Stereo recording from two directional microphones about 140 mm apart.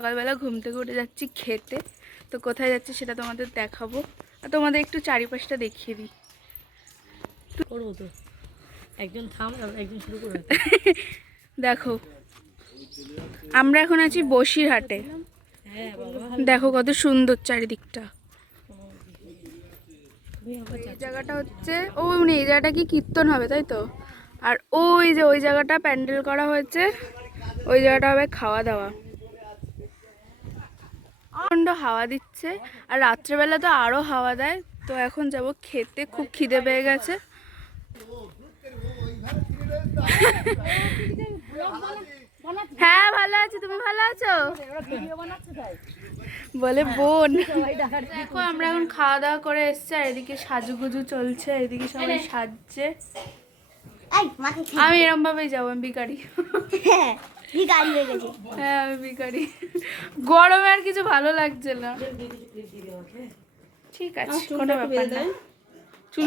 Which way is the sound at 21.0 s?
20° left (ahead or behind).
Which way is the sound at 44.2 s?
20° left (ahead or behind).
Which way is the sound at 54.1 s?
20° left (ahead or behind).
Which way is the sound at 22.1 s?
25° left (ahead or behind).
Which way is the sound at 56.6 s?
75° right (ahead or behind).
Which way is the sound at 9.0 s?
30° right (ahead or behind).